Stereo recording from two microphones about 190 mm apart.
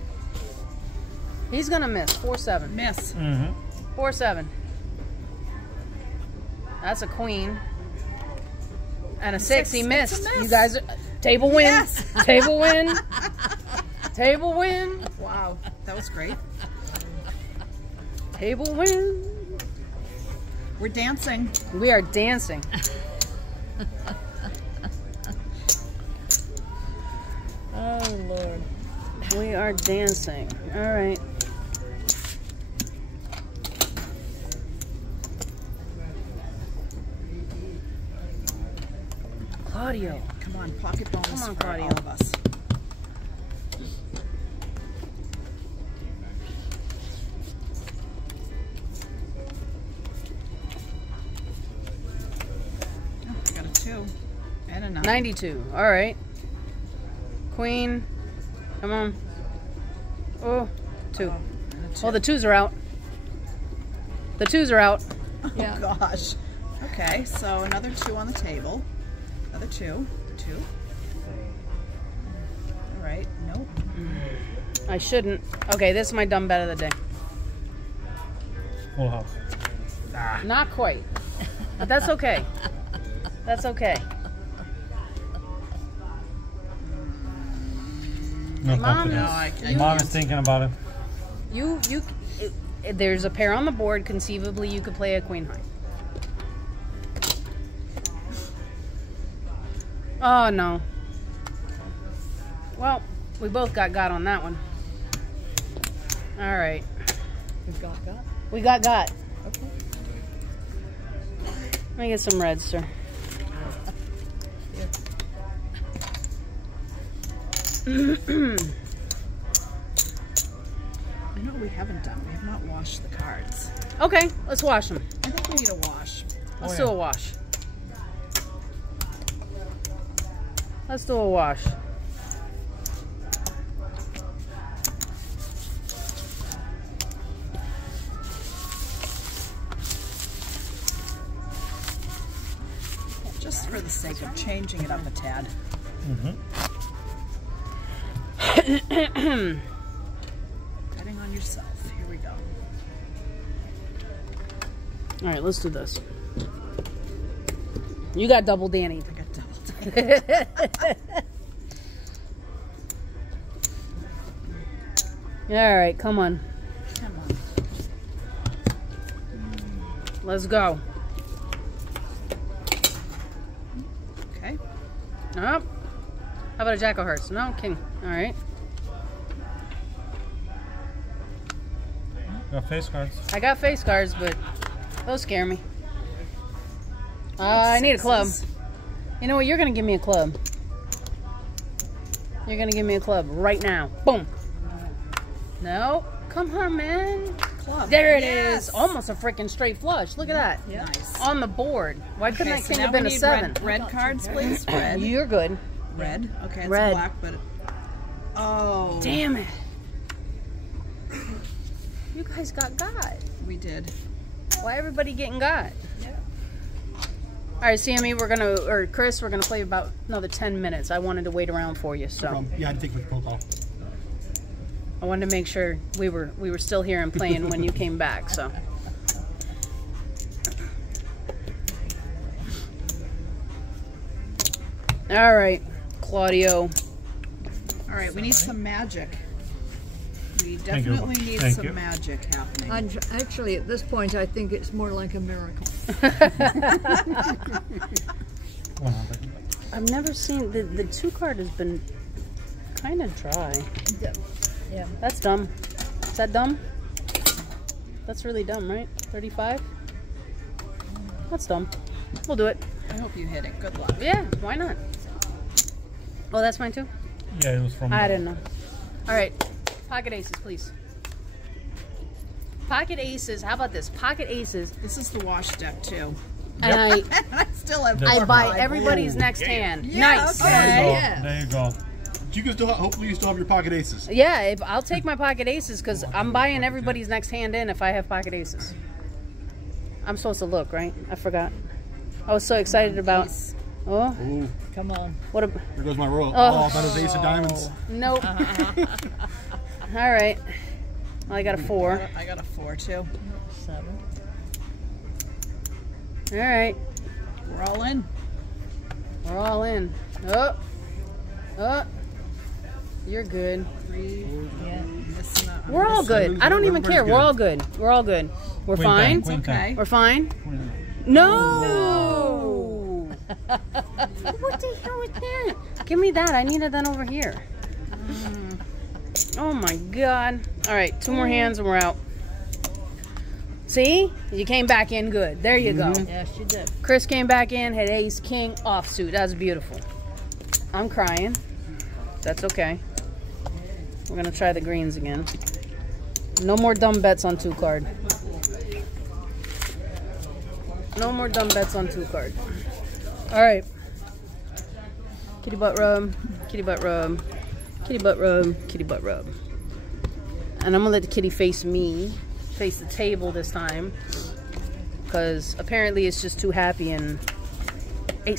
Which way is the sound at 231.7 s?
35° right (ahead or behind).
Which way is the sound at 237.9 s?
60° left (ahead or behind).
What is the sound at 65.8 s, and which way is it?
A man's voice, 60° left (ahead or behind).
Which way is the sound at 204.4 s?
15° right (ahead or behind).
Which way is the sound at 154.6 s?
25° left (ahead or behind).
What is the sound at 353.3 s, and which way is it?
Speech, 5° left (ahead or behind).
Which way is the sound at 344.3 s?
10° right (ahead or behind).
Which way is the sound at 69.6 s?
65° left (ahead or behind).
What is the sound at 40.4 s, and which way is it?
Speech, 65° left (ahead or behind).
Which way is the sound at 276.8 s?
60° left (ahead or behind).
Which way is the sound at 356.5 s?
Centre (ahead or behind).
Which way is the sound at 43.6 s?
25° left (ahead or behind).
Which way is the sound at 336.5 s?
30° right (ahead or behind).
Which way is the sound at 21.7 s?
20° left (ahead or behind).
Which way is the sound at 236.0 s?
Centre (ahead or behind).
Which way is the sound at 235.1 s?
10° left (ahead or behind).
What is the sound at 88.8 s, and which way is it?
Speech, 20° left (ahead or behind).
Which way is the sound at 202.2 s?
10° left (ahead or behind).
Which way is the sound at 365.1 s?
Centre (ahead or behind).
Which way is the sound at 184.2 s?
5° left (ahead or behind).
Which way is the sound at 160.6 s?
10° right (ahead or behind).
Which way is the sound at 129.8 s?
20° right (ahead or behind).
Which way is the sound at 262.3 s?
5° left (ahead or behind).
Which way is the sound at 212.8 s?
15° left (ahead or behind).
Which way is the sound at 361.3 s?
Centre (ahead or behind).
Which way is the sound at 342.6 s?
Centre (ahead or behind).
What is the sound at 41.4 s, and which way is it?
Speech, centre (ahead or behind).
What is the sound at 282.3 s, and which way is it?
Speech, 65° right (ahead or behind).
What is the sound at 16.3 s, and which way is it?
Vehicle, 40° right (ahead or behind).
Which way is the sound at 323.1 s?
40° right (ahead or behind).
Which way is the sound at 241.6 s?
60° left (ahead or behind).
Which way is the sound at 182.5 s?
Centre (ahead or behind).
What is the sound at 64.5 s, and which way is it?
Speech, 5° right (ahead or behind).